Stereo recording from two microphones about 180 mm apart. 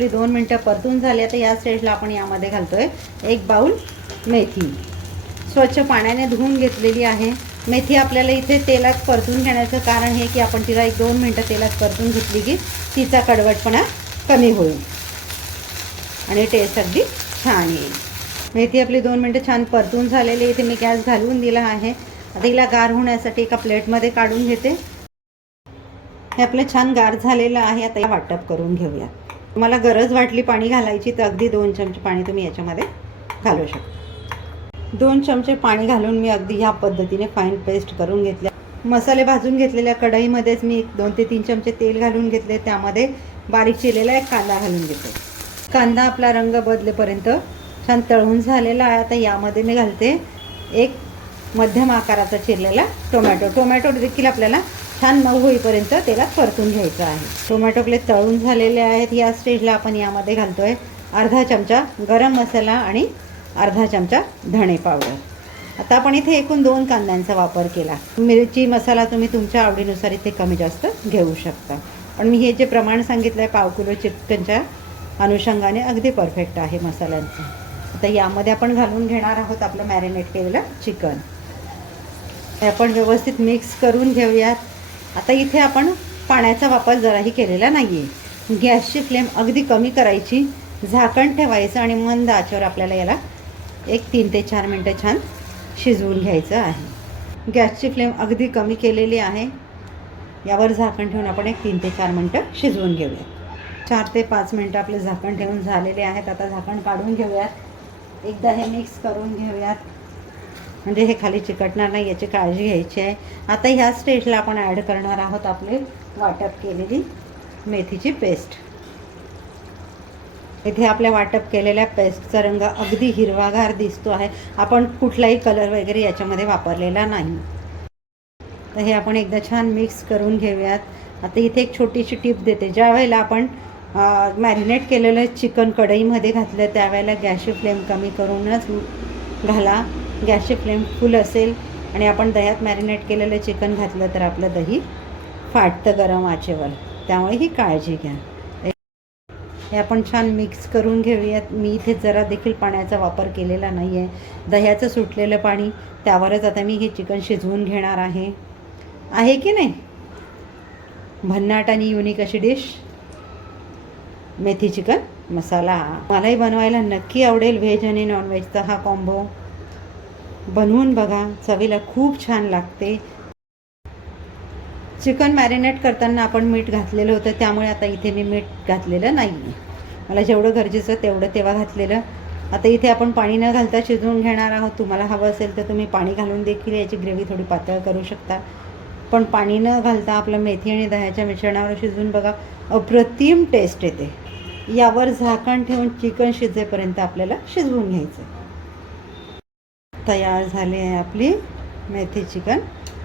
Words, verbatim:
दोन मिनटं परतून झाले. आता या स्टेजला आपण यामध्ये घालतोय एक बाउल मेथी. स्वच्छ पाण्याने धुवून घेतलेली आहे. मेथी आपल्याला इथे तेलात परतून घेण्याचं कारण हे की आपण तिला एक दोन मिनटं तेलात परतून घेतली की तिचा कडवटपणा कमी होईल आणि टेस्ट अगदी छान येईल. मेथी आपली दोन मिनटं छान परतून झालेली. इथे मी गॅस घालून दिला आहे. आता हिला गार होण्यासाठी एका प्लेटमध्ये काढून घेते. हे आपलं छान गार झालेलं आहे. आता वाटप करून घेऊया. तुम्हाला गरज वाटली पाणी घालायची तर अगदी दोन चमचे पाणी तुम्ही याच्यामध्ये घालू शकता. दोन चमचे पाणी घालून मी अगदी ह्या पद्धतीने फाईन पेस्ट करून घेतल्या. मसाले भाजून घेतलेल्या कढईमध्येच मी एक दोन ते तीन चमचे तेल घालून घेतले. त्यामध्ये बारीक चिरलेला एक कांदा घालून घेते. कांदा आपला रंग बदलेपर्यंत छान तळून झालेला आहे. आता यामध्ये मी घालते एक मध्यम आकाराचा चिरलेला टोमॅटो. टोमॅटो देखील आपल्याला छान मऊ होईपर्यंत तेलात परतून घ्यायचं आहे. टोमॅटो आपले तळून झालेले आहेत. या स्टेजला आपण यामध्ये घालतोय अर्धा चमचा गरम मसाला आणि अर्धा चमचा धणे पावडर. आता आपण इथे एकूण दोन कांद्यांचा वापर केला. मिरची मसाला तुम्ही तुमच्या आवडीनुसार इथे कमी जास्त घेऊ शकता. पण मी हे जे प्रमाण सांगितलं आहे पाव किलो चिकनच्या अनुषंगाने अगदी परफेक्ट आहे मसाल्यांचं. आता यामध्ये आपण घालून घेणार आहोत आपलं मॅरिनेट केलेलं चिकन. हे आपण व्यवस्थित मिक्स करून घेऊयात. आता इथे आपण पाण्याचा वापर जराही केलेला नाही आहे. गॅसची फ्लेम अगदी कमी करायची, झाकण ठेवायचं आणि मंद आचेवर आपल्याला याला एक तीन ते चार मिनटं छान शिजवून घ्यायचं आहे. गॅसची फ्लेम अगदी कमी केलेली आहे. यावर झाकण ठेवून आपण एक तीन ते चार मिनटं शिजवून घेऊया. चार ते पाच मिनटं आपले झाकण ठेवून झालेले आहेत. आता झाकण काढून घेऊयात. एकदा हे मिक्स करून घेऊयात म्हणजे हे खाली चिकटणार नाही याची काळजी घ्यायची आहे. आता ह्या स्टेजला आपण ॲड करणार आहोत आपले वाटप केलेली मेथीची पेस्ट. इथे आपल्या वाटप केलेल्या पेस्टचा रंग अगदी हिरवागार दिसतो आहे. आपण कुठलाही कलर वगैरे याच्यामध्ये वापरलेला नाही. तर हे आपण एकदा छान मिक्स करून घेऊयात. आता इथे एक छोटीशी टिप देते. ज्या वेळेला आपण मॅरिनेट केलेलं चिकन कढईमध्ये घातलं त्यावेळेला गॅसची फ्लेम कमी करूनच घाला. गॅसची फ्लेम फुल असेल आणि आपण दह्यात मॅरिनेट केलेलं चिकन घातलं तर आपलं दही फाटतं गरम आचेवर, त्यामुळे ही काळजी घ्या. हे आपण छान मिक्स करून घेऊयात. मी इथे जरा देखील पाण्याचा वापर केलेला नाही आहे. दह्याचं सुटलेलं पाणी त्यावरच आता मी हे चिकन शिजवून घेणार आहे. आहे की नाही भन्नाट आणि युनिक अशी डिश मेथी चिकन मसाला. मलाही बनवायला नक्की आवडेल. व्हेज आणि नॉनव्हेजचा हा कॉम्बो बनवून बघा, चवीला खूप छान लागते. चिकन मॅरिनेट करताना आपण मीठ घातलेलं होतं त्यामुळे आता इथे मी मीठ घातलेलं नाही आहे. मला जेवढं गरजेचं तेवढं तेव्हा घातलेलं. आता इथे आपण पाणी न घालता शिजवून घेणार आहोत. तुम्हाला हवं असेल तर तुम्ही पाणी घालून देखील याची ग्रेव्ही थोडी पातळ करू शकता. पण पाणी न घालता आपलं मेथी आणि दह्याच्या मिश्रणावर शिजवून बघा, अप्रतिम टेस्ट येते. यावर झाकण ठेवून चिकन शिजेपर्यंत आपल्याला शिजवून घ्यायचं. तयार झाले आहे आपली मेथी चिकन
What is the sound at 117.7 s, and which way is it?
A woman's voice, 65° right (ahead or behind).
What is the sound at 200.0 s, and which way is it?
A woman's voice, 45° right (ahead or behind).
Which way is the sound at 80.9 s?
60° right (ahead or behind).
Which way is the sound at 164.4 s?
45° right (ahead or behind).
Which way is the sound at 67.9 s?
50° right (ahead or behind).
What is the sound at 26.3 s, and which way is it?
A woman's voice, 45° right (ahead or behind).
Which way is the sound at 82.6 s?
50° right (ahead or behind).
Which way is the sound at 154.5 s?
55° right (ahead or behind).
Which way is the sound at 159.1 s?
55° right (ahead or behind).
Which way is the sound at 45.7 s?
60° right (ahead or behind).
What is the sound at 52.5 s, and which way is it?
A woman's voice, 55° right (ahead or behind).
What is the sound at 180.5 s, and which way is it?
A woman's voice, 50° right (ahead or behind).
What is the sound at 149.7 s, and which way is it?
A woman's voice, 55° right (ahead or behind).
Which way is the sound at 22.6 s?
60° right (ahead or behind).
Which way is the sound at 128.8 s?
55° right (ahead or behind).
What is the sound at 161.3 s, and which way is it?
A woman's voice, 45° right (ahead or behind).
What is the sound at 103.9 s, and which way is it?
A woman's voice, 60° right (ahead or behind).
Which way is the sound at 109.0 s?
50° right (ahead or behind).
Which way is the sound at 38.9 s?
55° right (ahead or behind).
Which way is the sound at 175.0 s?
55° right (ahead or behind).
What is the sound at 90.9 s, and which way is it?
A woman's voice, 50° right (ahead or behind).